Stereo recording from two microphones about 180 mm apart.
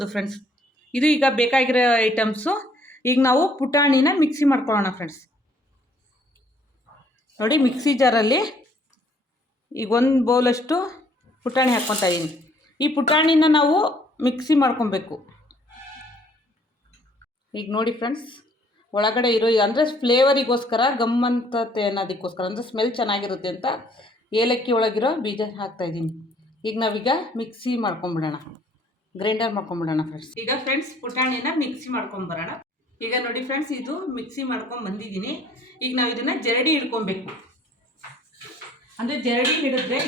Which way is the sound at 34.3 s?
20° left (ahead or behind).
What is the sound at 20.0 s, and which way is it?
Speech, 25° left (ahead or behind).